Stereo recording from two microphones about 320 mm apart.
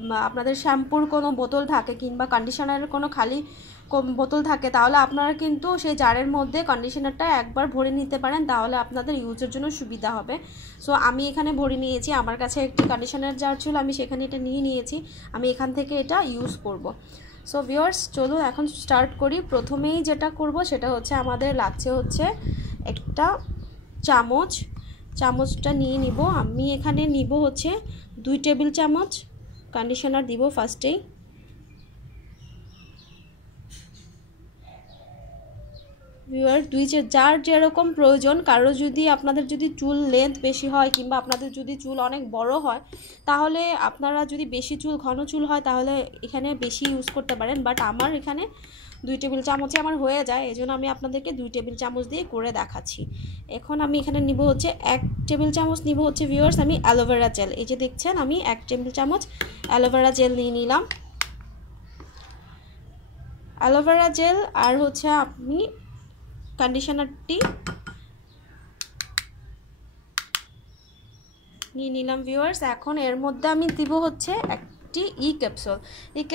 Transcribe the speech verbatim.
আপনাদের শ্যাম্পুর কোনো বোতল থাকে কিংবা কন্ডিশনারের কোনো খালি বোতল থাকে, তাহলে আপনারা কিন্তু সেই জারের মধ্যে কন্ডিশনারটা একবার ভরে নিতে পারেন, তাহলে আপনাদের ইউজের জন্য সুবিধা হবে। সো আমি এখানে ভরে নিয়েছি, আমার কাছে একটি কন্ডিশনার জার ছিল, আমি সেখানে এটা নিয়ে নিয়েছি, আমি এখান থেকে এটা ইউজ করব। সো ভিউয়ার্স চলুন এখন স্টার্ট করি। প্রথমেই যেটা করব সেটা হচ্ছে আমাদের লাগছে হচ্ছে একটা চামচ, চামচটা নিয়ে নিব। আমি এখানে নিব হচ্ছে দুই টেবিল চামচ কন্ডিশনার দিব ফার্স্টেই। ভিউয়ার দুই যার যেরকম প্রয়োজন, কারো যদি আপনাদের যদি চুল লেন্থ বেশি হয় কিংবা আপনাদের যদি চুল অনেক বড় হয়, তাহলে আপনারা যদি বেশি চুল ঘন চুল হয় তাহলে এখানে বেশি ইউজ করতে পারেন, বাট আমার এখানে দুই টেবিল চামচে আমার হয়ে যায়, এই জন্য আমি আপনাদেরকে দুই টেবিল চামচ দিয়ে করে দেখাচ্ছি। এখন আমি এখানে নিব হচ্ছে এক টেবিল চামচ নিব হচ্ছে ভিউয়ার্স আমি অ্যালোভেরা জেল। এই যে দেখছেন আমি এক টেবিল চামচ অ্যালোভেরা জেল নিয়ে নিলাম। অ্যালোভেরা জেল আর হচ্ছে আপনি কন্ডিশনারটি নিয়ে নিলাম ভিউয়ার্স। এখন এর মধ্যে আমি দিব হচ্ছে একটি ই ক্যাপসুল।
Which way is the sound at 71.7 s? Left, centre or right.
Centre.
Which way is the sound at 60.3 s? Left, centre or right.
Centre.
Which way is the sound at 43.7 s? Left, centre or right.
Centre.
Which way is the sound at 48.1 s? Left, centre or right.
Centre.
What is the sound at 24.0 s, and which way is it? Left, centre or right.
A woman's voice, centre.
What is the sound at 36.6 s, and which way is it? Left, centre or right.
A woman's voice, centre.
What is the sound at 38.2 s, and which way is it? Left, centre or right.
Speech, centre.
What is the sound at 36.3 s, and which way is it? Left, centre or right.
A woman's voice, left.